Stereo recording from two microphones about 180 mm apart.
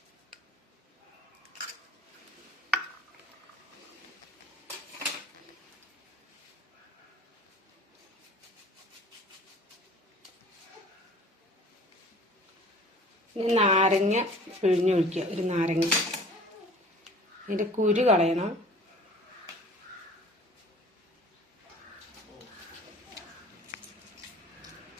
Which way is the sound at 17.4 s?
45° right (ahead or behind).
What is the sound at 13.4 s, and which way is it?
Speech, 35° right (ahead or behind).